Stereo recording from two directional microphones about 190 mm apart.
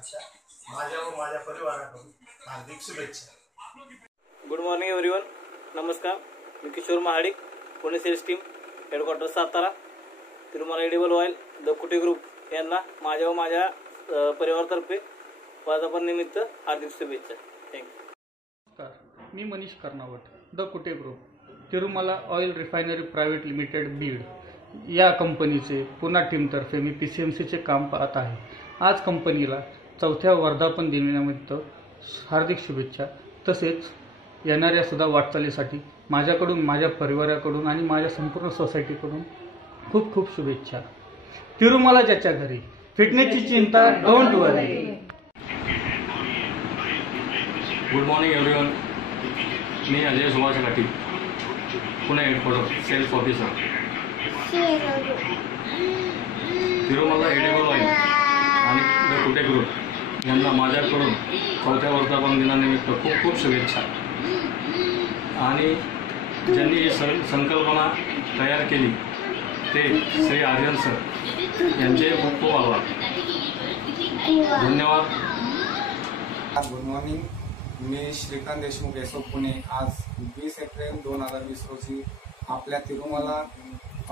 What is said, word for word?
माझ्या व माझ्या परिवाराकडून हार्दिक शुभेच्छा। गुड मॉर्निंग एव्हरीवन, नमस्कार। मी किशोर Mahadik, Pune sales team, headquarter Satara, Tirumala edible oil, the कुटे ग्रुप यांना माझ्या व माझ्या परिवारातर्फे वर्धापन निमित्त हार्दिक शुभेच्छा। Thank you. Me Manish Karnavat, the कुटे group, Tirumala oil refinery private limited Beed या कंपनीचे पुन्हा टीमतर्फे मी पी सी एम सीचे काम पाहत आहे। आज कंपनीला चौथ्या वर्धापन दिनानिमित्त हार्दिक शुभेच्छा, तसेच येणाऱ्या सुद्धा वाटचालीसाठी माझ्याकडून, माझ्या परिवाराकडून आणि माझ्या संपूर्ण सोसायटीकडून खूप खूप शुभेच्छा। तिरुमला ज्याच्या घरी, फिटनेसची चिंता don't worry. Good morning everyone, मी अजय सुभाष घाटी, Pune headquarter sales officer, Tirumala edible oil आणि द कुटे ग्रुप यांना माझ्याकडून चौथ्या वर्धापन दिनानिमित्त खूप खूप शुभेच्छा। आणि ज्यांनी ही सं संकल्पना तयार केली ते श्री आर्यन सर यांचे खूप खूप आभार, धन्यवाद। गुड मॉर्निंग, मी श्रीकांत देशमुख एसो पुणे। आज वीस एप्रिल दोन हजार वीस रोजी आपल्या तिरुमला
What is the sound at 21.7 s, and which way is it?
A man's voice, 20° right (ahead or behind).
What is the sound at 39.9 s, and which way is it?
A man's voice, 20° right (ahead or behind).